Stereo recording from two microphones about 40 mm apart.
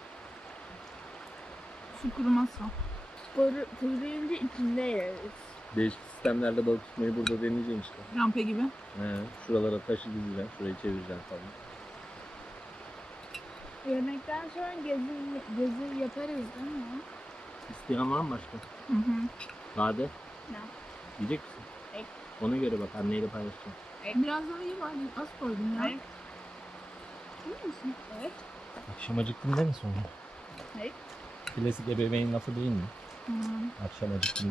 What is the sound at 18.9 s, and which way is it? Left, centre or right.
Speech, centre.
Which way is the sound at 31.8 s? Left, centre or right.
Centre.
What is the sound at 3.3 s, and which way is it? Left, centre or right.
Speech, left.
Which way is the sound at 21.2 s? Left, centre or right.
Centre.